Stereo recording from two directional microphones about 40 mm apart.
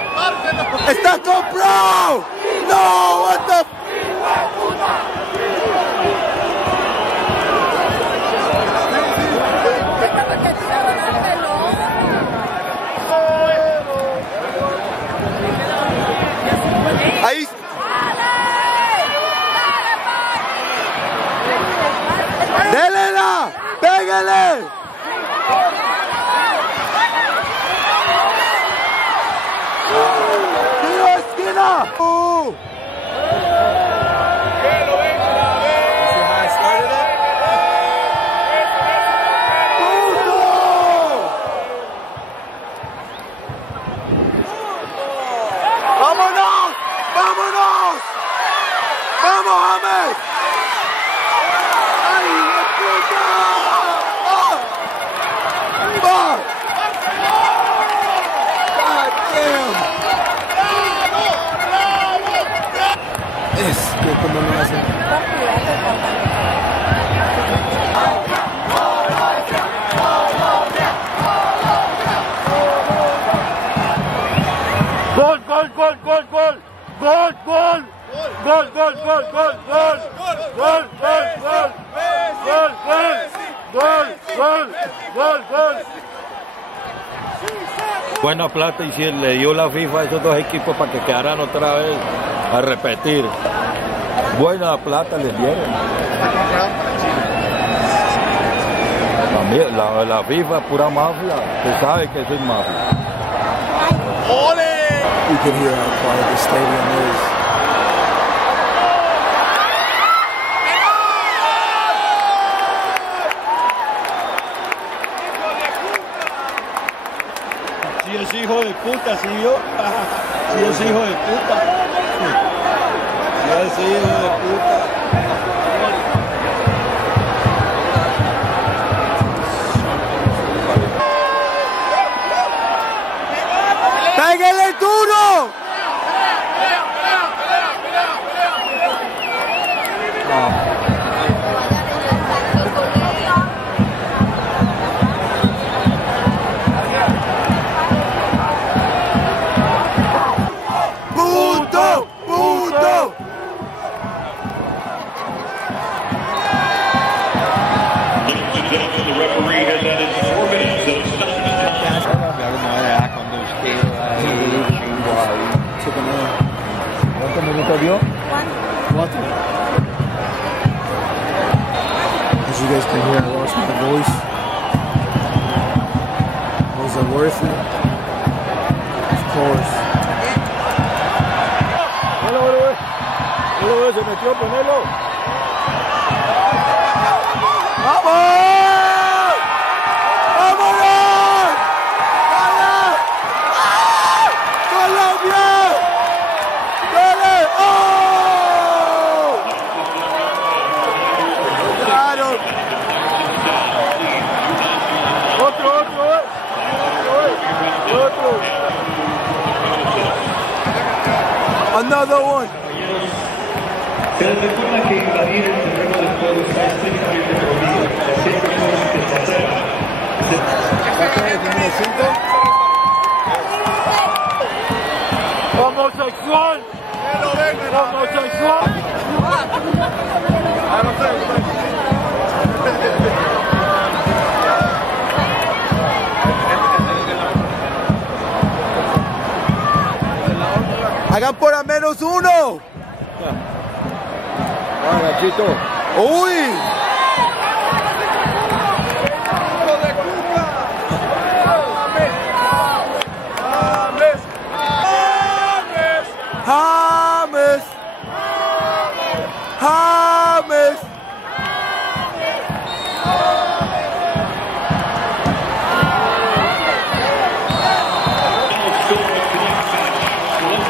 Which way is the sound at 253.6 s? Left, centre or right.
Right.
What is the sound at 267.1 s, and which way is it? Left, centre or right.
Basketball bounce, left.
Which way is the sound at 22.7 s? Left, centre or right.
Centre.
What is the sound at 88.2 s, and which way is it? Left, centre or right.
Speech, right.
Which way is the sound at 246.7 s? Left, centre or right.
Right.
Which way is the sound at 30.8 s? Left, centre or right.
Left.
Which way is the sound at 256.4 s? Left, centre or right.
Centre.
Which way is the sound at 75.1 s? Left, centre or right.
Right.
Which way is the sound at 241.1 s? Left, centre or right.
Centre.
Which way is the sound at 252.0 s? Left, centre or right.
Right.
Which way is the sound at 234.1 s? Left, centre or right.
Left.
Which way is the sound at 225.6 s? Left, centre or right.
Right.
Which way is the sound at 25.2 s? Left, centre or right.
Left.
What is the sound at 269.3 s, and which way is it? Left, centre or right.
Crowd, left.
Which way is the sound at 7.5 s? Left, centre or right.
Right.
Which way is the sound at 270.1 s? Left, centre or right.
Left.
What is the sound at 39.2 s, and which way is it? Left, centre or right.
Crowd, left.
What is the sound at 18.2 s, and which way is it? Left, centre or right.
Run, right.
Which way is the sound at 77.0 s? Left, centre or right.
Right.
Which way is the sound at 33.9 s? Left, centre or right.
Left.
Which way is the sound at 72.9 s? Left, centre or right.
Left.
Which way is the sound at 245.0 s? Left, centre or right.
Right.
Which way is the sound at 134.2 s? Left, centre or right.
Centre.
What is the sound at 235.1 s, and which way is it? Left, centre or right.
Music, left.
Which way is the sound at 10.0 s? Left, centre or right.
Right.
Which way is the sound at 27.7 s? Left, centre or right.
Right.